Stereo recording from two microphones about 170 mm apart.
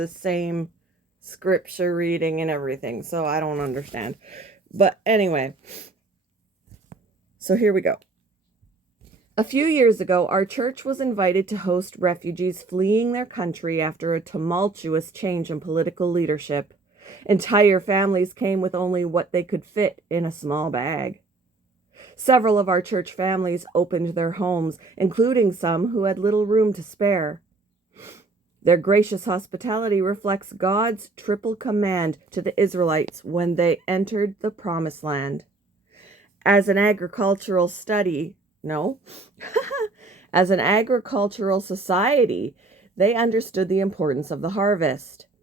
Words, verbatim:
the same scripture reading and everything, so I don't understand. But anyway, so here we go. A few years ago, our church was invited to host refugees fleeing their country after a tumultuous change in political leadership. Entire families came with only what they could fit in a small bag. Several of our church families opened their homes, including some who had little room to spare. Their gracious hospitality reflects God's triple command to the Israelites when they entered the Promised Land. As an agricultural study, no, as an agricultural society, they understood the importance of the harvest.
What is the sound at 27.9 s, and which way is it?
Sneeze, 15° right (ahead or behind).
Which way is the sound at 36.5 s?
50° right (ahead or behind).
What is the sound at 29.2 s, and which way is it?
Speech, 15° right (ahead or behind).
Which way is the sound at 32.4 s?
35° right (ahead or behind).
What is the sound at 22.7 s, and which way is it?
Speech, 15° right (ahead or behind).